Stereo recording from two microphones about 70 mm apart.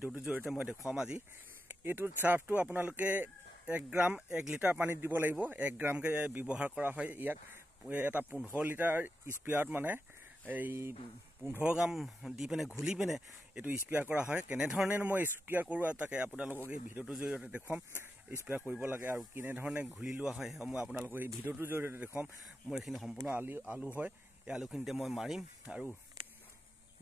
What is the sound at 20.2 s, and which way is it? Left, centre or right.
A man's voice, centre.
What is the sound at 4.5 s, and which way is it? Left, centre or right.
A man's voice, right.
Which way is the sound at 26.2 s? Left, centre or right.
Right.